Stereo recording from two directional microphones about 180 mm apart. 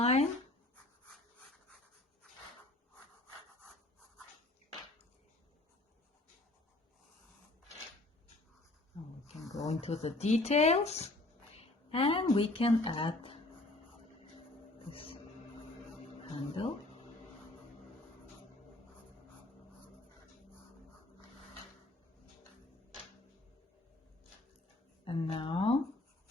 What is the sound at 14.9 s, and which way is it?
Music, 30° left (ahead or behind).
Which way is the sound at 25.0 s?
30° left (ahead or behind).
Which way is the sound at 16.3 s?
30° left (ahead or behind).